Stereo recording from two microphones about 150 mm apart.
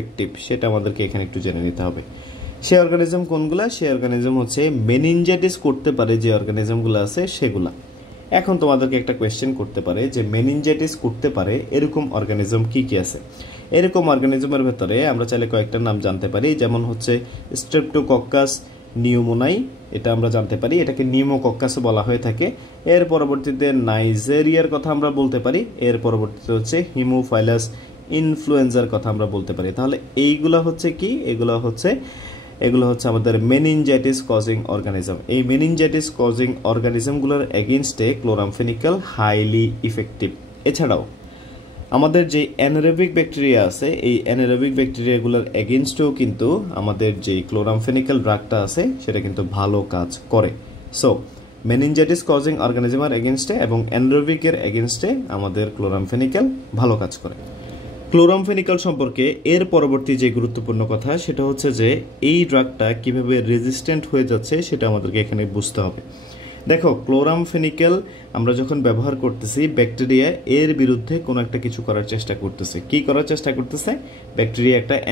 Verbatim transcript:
Active সেটা আমাদেরকে এখানে একটু জেনে নিতে হবে। সেই অর্গানিজম কোনগুলা? সেই অর্গানিজম হচ্ছে মেনিনজাইটিস করতে পারে যে অর্গানিজমগুলো আছে সেগুলা। এখন তোমাদেরকে একটা কোয়েশ্চেন করতে পারে যে মেনিনজাইটিস করতে পারে এরকম অর্গানিজম কি কি আছে। এরকম অর্গানিজমের ভেতরে আমরা চাইলে কয়েকটা নাম জানতে পারি, যেমন হচ্ছে স্ট্রেপ্টোকক্কাস নিউমোনাই, এটা আমরা জানতে পারি, এটাকে নিউমোকক্কাস বলা হয়ে থাকে। এর পরবর্তীতে নাইজেরিয়ার কথা আমরা বলতে পারি। এর পরবর্তীতে হচ্ছে হিমোফাইলাস ইনফ্লুয়েঞ্জার কথা আমরা বলতে পারি। তাহলে এইগুলা হচ্ছে কি? এগুলো হচ্ছে এগুলো হচ্ছে আমাদের মেনিনজাইটিস কজিং অর্গানিজম। এই মেনিনজাইটিস কজিং অর্গানিজমগুলোর এগেইনস্টে ক্লোরামফেনিক্যাল হাইলি ইফেক্টিভ। এছাড়াও আমাদের যে অ্যানারোবিক ব্যাকটেরিয়া আছে এই অ্যানারোবিক ব্যাকটেরিয়াগুলোর এগেইনস্টেও কিন্তু আমাদের যে ক্লোরামফেনিক্যাল ড্রাগটা আছে সেটা কিন্তু ভালো কাজ করে। সো মেনিনজাইটিস কজিং অর্গানিজমের এগেইনস্টে এবং অ্যানারোবিকের এগেইনস্টে আমাদের ক্লোরামফেনিক্যাল ভালো কাজ করে। ক্লোরামফেনিক্যাল সম্পর্কে এর পরবর্তী যে গুরুত্বপূর্ণ কথা সেটা হচ্ছে যে এই ড্রাগটা কিভাবে রেজিস্ট্যান্ট হয়ে যাচ্ছে সেটা আমাদেরকে এখানে বুঝতে হবে। দেখো, ক্লোরামফেনিক্যাল আমরা যখন ব্যবহার করতেছি ব্যাকটেরিয়া এর বিরুদ্ধে কোনো একটা কিছু করার চেষ্টা করতেছে। কি করার চেষ্টা করতেছে? ব্যাকটেরিয়া একটা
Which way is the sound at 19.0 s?
30° left (ahead or behind).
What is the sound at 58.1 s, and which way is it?
Speech, 40° left (ahead or behind).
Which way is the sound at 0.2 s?
35° left (ahead or behind).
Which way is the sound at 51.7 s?
30° left (ahead or behind).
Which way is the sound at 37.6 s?
30° left (ahead or behind).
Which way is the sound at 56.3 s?
30° left (ahead or behind).